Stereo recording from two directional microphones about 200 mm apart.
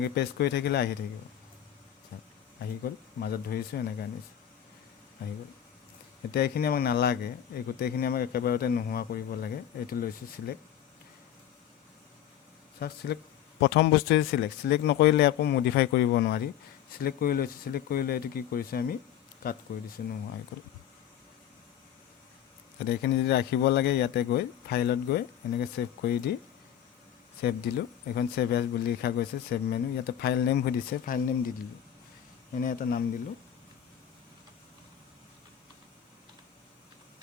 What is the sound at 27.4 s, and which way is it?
Speech, 55° left (ahead or behind).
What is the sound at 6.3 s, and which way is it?
Speech, 55° left (ahead or behind).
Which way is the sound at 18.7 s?
50° left (ahead or behind).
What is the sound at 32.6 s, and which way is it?
Speech, 45° left (ahead or behind).